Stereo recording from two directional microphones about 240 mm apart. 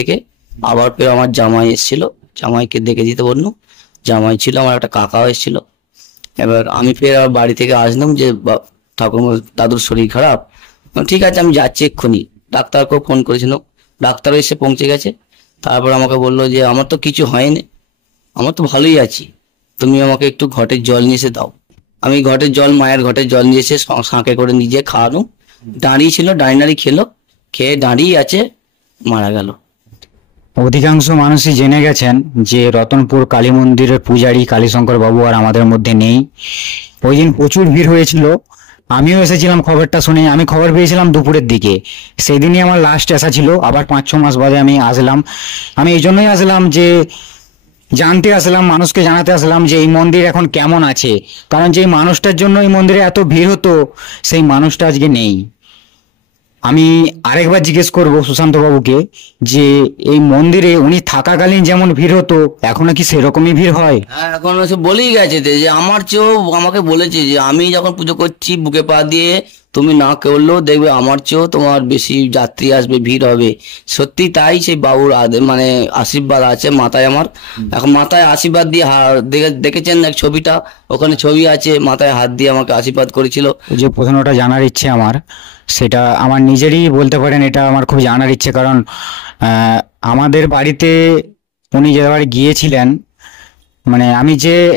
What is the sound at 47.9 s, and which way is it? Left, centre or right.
Speech, left.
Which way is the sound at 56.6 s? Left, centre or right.
Left.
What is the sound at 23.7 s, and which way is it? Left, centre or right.
Speech, left.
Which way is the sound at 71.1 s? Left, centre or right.
Left.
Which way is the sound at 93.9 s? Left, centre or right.
Left.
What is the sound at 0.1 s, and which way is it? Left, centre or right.
Speech, left.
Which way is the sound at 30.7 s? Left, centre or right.
Left.